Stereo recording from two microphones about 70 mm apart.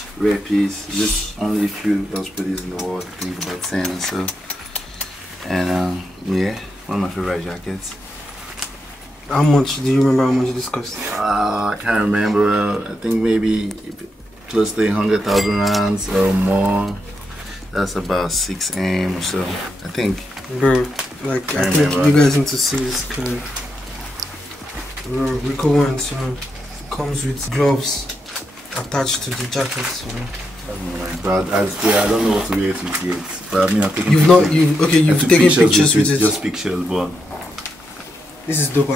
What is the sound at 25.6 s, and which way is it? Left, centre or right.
Speech, centre.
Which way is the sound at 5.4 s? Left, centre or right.
Centre.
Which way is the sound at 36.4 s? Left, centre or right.
Centre.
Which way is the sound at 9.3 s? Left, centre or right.
Centre.